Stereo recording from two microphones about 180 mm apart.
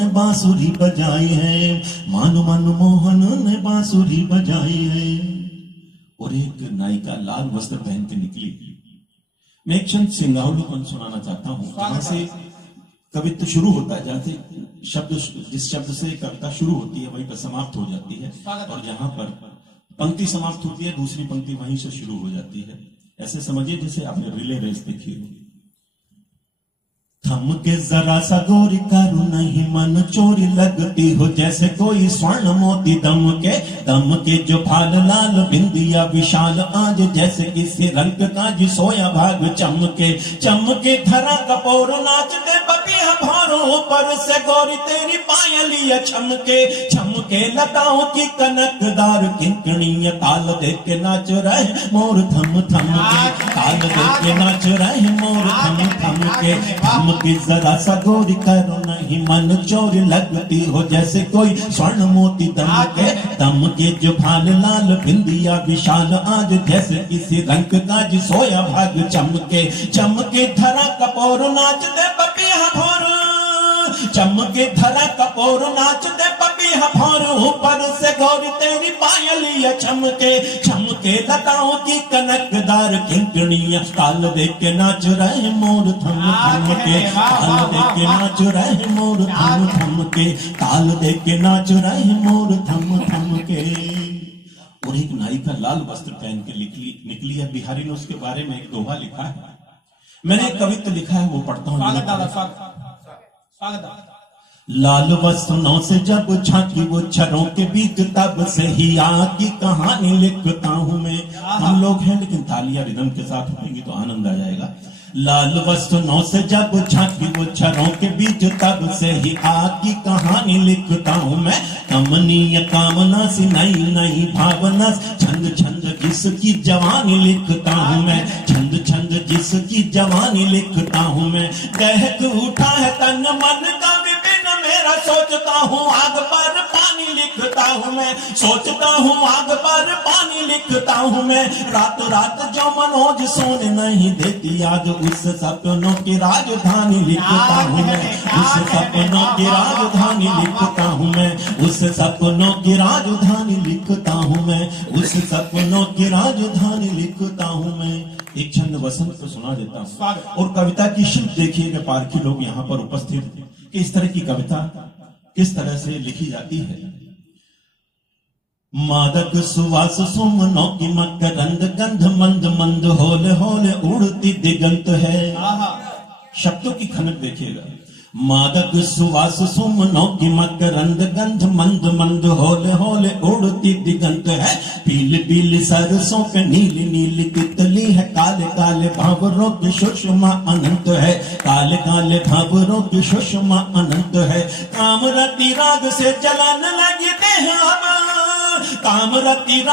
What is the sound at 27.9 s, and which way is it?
Music, 25° left (ahead or behind).